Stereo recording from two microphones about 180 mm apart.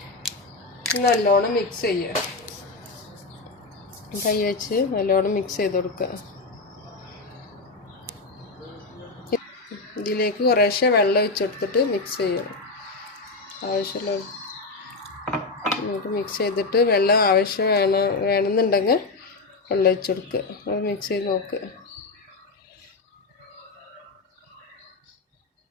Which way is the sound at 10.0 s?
55° left (ahead or behind).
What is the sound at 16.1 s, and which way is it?
Speech, 60° left (ahead or behind).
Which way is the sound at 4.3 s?
50° left (ahead or behind).